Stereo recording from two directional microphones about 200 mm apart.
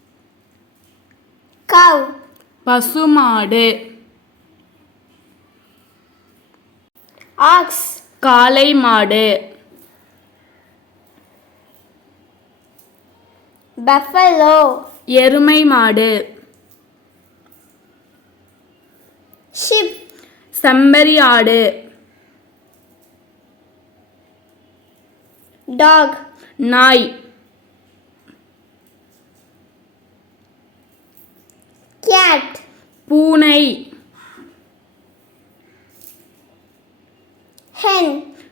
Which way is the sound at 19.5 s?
15° left (ahead or behind).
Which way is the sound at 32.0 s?
15° left (ahead or behind).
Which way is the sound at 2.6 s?
20° left (ahead or behind).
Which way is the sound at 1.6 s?
15° left (ahead or behind).